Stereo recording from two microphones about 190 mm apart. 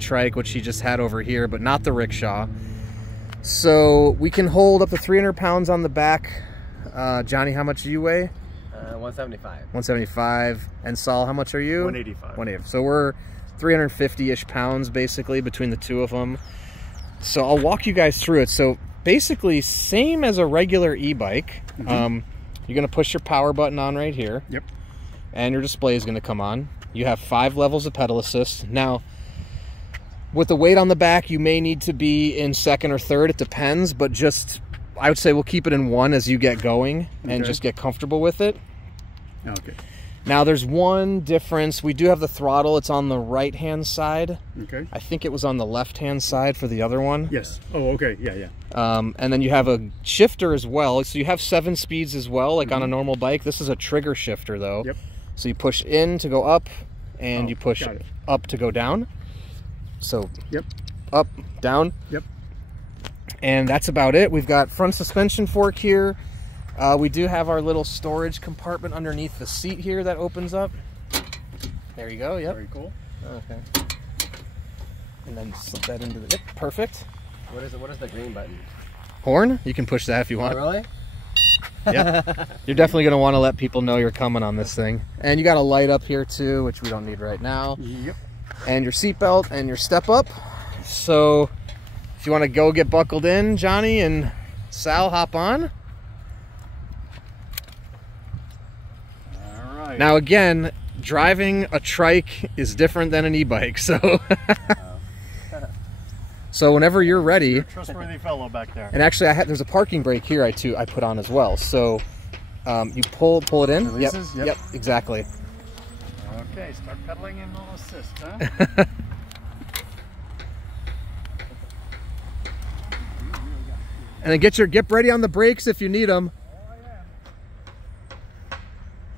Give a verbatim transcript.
trike, which he just had over here, but not the rickshaw. So we can hold up to three hundred pounds on the back. Uh, Johnny, how much do you weigh? Uh, one seventy-five. one seventy-five. And Saul, how much are you? one eighty-five. one eighty. So we're three hundred fifty-ish pounds basically between the two of them. So I'll walk you guys through it. So basically same as a regular e-bike. Mm-hmm. Um, you're going to push your power button on right here. Yep. And your display is going to come on. You have five levels of pedal assist. Now, with the weight on the back, you may need to be in second or third. It depends, but just, I would say we'll keep it in one as you get going and okay. just get comfortable with it. Okay. Now, there's one difference. We do have the throttle. It's on the right-hand side. Okay. I think it was on the left-hand side for the other one. Yes. Oh, okay. Yeah, yeah. Um, and then you have a shifter as well. So you have seven speeds as well, like mm-hmm. on a normal bike. This is a trigger shifter, though. Yep. So you push in to go up, and oh, you push up to go down. So yep. up, down. Yep. And that's about it. We've got front suspension fork here. Uh, we do have our little storage compartment underneath the seat here that opens up. There you go. Yep. Very cool. Okay. And then slip that into the. Yep. Perfect. What is it? What is the green button? Horn. You can push that if you want. Oh, really? Yeah, you're definitely going to want to let people know you're coming on this thing. And you got a light up here too, which we don't need right now. Yep. And your seatbelt and your step up. So if you want to go get buckled in, Johnny and Sal, hop on. All right. Now again, driving a trike is different than an e-bike, so so whenever you're ready. You're a trustworthy fellow back there. And actually, I had there's a parking brake here I too I put on as well. So um, you pull pull it in. Releases? Yep. Yep. Yep. Exactly. Okay. Start pedaling and we'll assist, huh? And then get your get ready on the brakes if you need them.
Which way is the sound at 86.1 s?
20° left (ahead or behind).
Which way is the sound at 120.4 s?
70° right (ahead or behind).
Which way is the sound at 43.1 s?
5° right (ahead or behind).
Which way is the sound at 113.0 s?
15° left (ahead or behind).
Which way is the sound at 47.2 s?
60° left (ahead or behind).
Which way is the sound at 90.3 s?
20° left (ahead or behind).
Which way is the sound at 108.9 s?
25° left (ahead or behind).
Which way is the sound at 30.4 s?
20° left (ahead or behind).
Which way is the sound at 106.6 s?
25° left (ahead or behind).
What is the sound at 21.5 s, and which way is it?
Speech, 10° left (ahead or behind).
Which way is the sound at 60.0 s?
45° right (ahead or behind).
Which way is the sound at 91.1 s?
5° left (ahead or behind).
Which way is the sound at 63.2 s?
5° left (ahead or behind).